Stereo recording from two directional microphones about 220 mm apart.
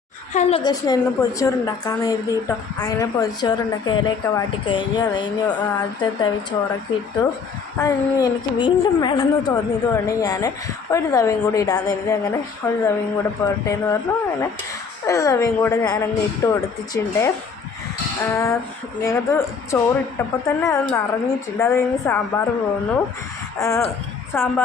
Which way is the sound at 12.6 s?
10° left (ahead or behind).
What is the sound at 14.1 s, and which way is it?
Speech, 10° left (ahead or behind).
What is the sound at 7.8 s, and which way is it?
A woman's voice, 15° left (ahead or behind).